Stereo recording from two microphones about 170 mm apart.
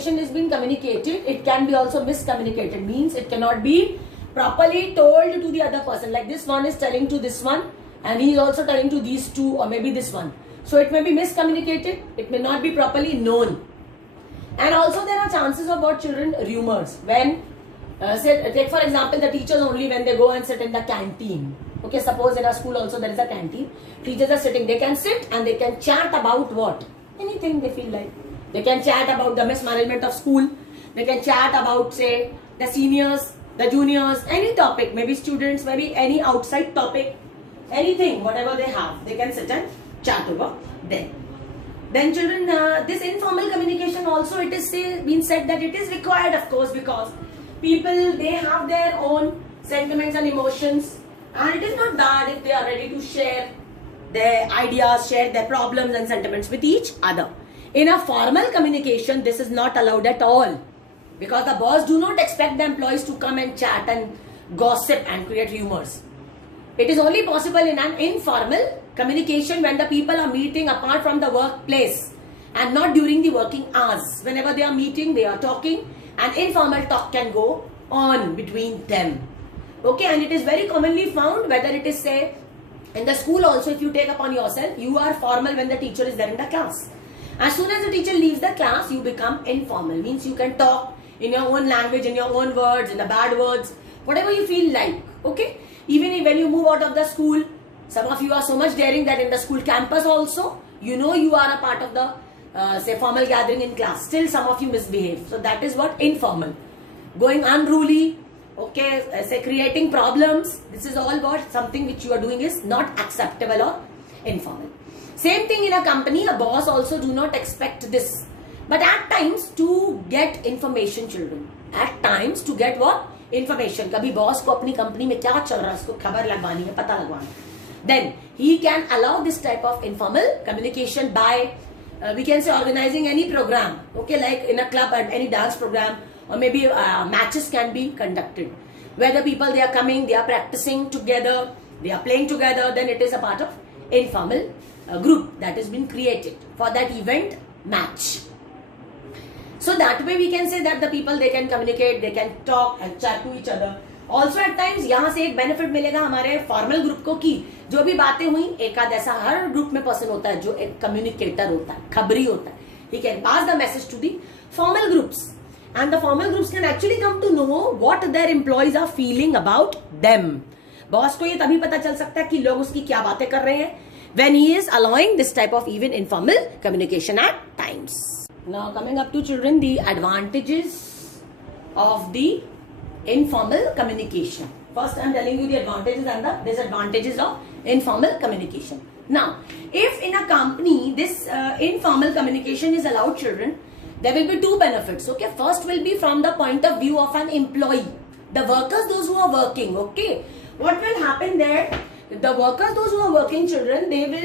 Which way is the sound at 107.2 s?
55° left (ahead or behind).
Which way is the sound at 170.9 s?
90° left.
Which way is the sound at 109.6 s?
55° left (ahead or behind).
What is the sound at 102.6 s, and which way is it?
A woman's voice, 60° left (ahead or behind).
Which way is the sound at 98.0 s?
55° left (ahead or behind).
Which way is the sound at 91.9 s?
55° left (ahead or behind).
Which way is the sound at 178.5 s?
30° left (ahead or behind).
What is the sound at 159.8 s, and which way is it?
A woman's voice, 50° left (ahead or behind).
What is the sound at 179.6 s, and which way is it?
A woman's voice, 55° left (ahead or behind).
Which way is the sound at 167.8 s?
85° left.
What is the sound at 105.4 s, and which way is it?
A woman's voice, 50° left (ahead or behind).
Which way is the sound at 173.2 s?
85° left.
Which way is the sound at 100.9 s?
60° left (ahead or behind).